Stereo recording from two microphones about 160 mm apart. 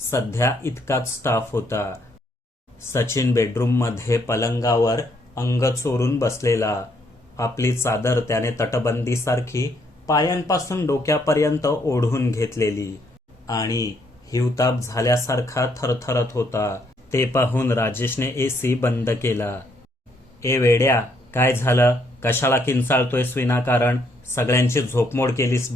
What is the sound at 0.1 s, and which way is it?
Speech, 15° left (ahead or behind).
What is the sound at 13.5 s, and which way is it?
Speech, 20° left (ahead or behind).